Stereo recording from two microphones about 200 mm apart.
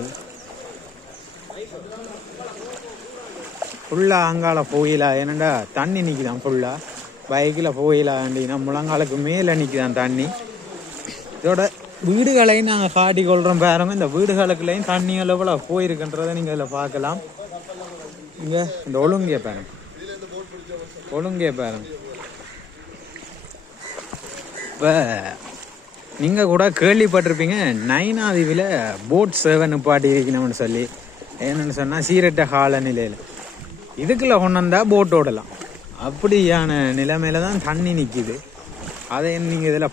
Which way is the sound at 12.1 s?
30° right (ahead or behind).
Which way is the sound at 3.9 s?
15° right (ahead or behind).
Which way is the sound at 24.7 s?
10° right (ahead or behind).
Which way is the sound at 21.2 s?
5° right (ahead or behind).